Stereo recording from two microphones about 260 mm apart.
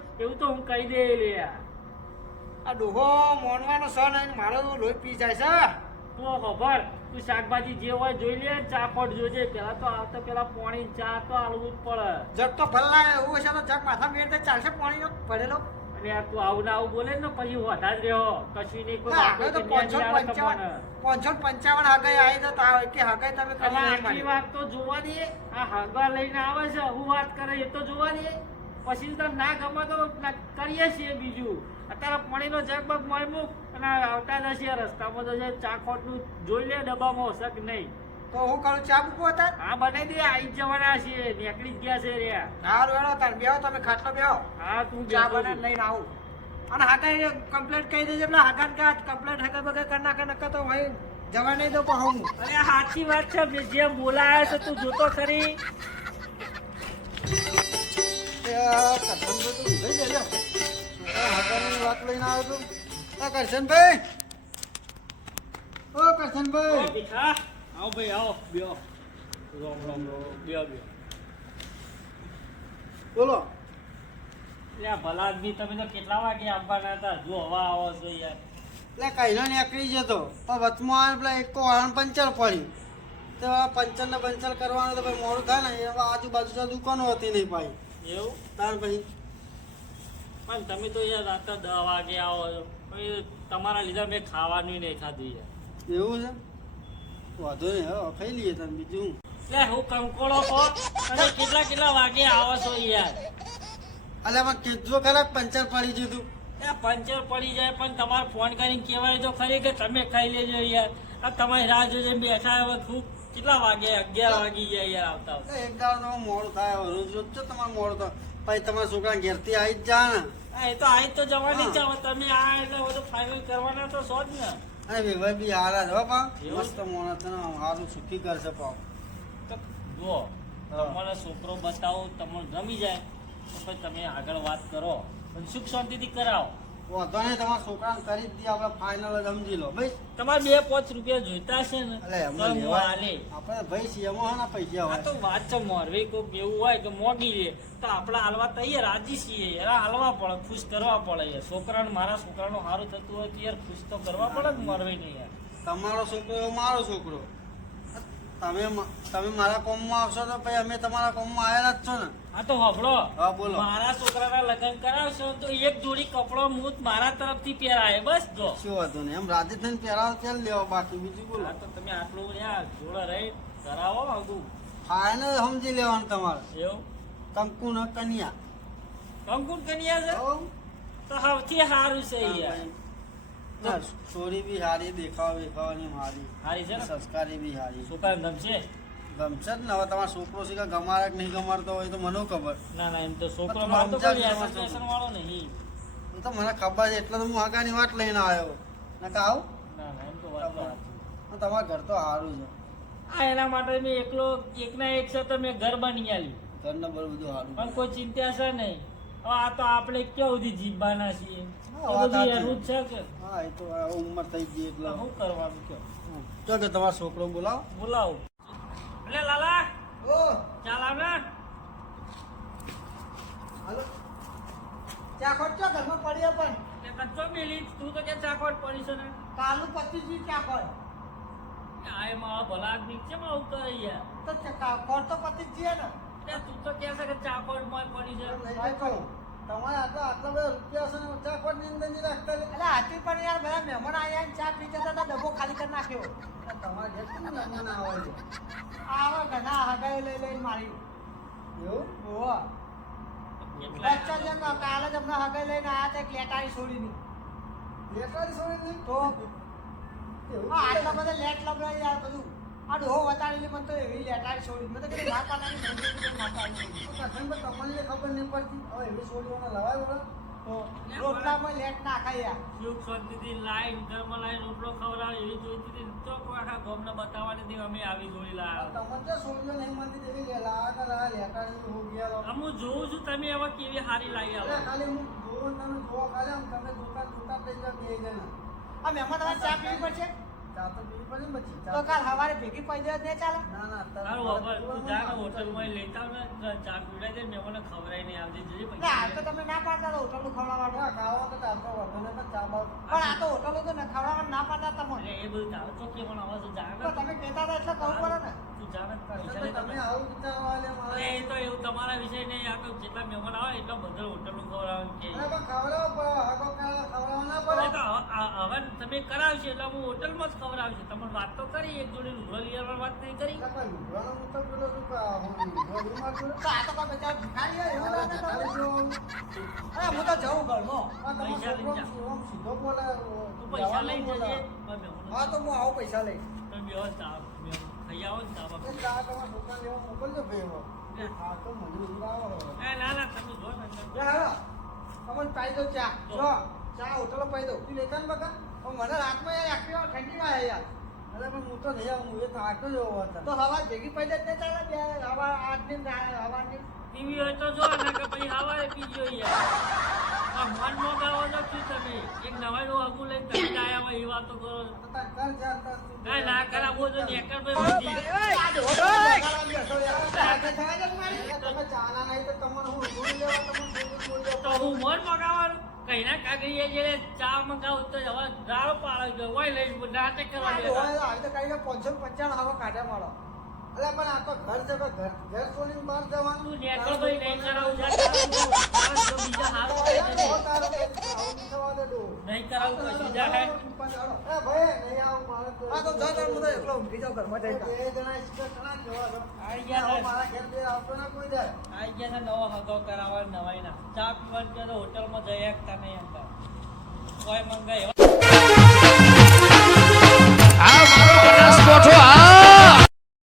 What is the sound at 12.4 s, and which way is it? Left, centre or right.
A man's voice, right.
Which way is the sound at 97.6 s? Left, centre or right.
Centre.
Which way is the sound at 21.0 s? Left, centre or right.
Right.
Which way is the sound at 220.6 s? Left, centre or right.
Centre.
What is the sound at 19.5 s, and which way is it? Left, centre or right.
A man's voice, centre.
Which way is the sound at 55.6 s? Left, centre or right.
Centre.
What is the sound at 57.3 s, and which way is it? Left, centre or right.
Music, centre.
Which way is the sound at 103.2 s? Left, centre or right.
Centre.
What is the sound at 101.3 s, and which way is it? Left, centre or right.
A man's voice, centre.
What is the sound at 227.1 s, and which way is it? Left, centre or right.
A man's voice, centre.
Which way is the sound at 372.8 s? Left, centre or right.
Centre.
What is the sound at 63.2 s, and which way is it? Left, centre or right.
Speech, centre.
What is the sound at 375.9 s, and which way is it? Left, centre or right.
A man's voice, centre.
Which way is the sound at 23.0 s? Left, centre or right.
Centre.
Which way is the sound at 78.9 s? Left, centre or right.
Centre.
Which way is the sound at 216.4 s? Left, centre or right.
Right.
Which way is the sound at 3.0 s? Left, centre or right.
Centre.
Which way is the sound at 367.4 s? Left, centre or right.
Centre.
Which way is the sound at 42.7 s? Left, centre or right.
Right.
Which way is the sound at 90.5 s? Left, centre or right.
Centre.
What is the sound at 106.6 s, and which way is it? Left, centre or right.
A man's voice, centre.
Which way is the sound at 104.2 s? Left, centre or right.
Centre.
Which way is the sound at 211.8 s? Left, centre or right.
Centre.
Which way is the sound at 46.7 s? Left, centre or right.
Centre.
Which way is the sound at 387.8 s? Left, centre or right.
Centre.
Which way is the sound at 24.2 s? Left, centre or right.
Centre.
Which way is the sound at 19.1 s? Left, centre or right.
Centre.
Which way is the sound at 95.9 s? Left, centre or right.
Centre.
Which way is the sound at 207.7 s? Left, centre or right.
Centre.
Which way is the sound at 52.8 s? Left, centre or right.
Centre.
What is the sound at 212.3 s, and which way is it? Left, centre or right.
Speech, centre.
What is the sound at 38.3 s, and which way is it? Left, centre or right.
Speech, right.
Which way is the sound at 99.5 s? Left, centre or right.
Centre.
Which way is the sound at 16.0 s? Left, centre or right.
Centre.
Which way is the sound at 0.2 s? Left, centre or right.
Centre.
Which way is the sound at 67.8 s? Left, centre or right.
Centre.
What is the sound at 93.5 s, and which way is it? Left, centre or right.
A man's voice, centre.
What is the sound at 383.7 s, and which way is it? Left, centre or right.
A man's voice, centre.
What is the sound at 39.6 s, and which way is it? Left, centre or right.
A man's voice, centre.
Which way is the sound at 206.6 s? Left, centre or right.
Centre.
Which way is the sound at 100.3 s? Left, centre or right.
Centre.